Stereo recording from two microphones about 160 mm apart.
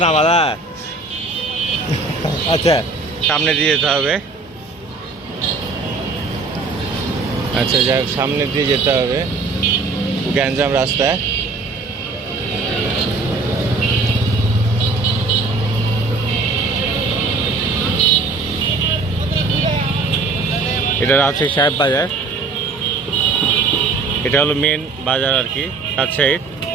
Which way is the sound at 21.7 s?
25° left (ahead or behind).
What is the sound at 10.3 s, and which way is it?
Speech, 10° right (ahead or behind).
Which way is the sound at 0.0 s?
45° left (ahead or behind).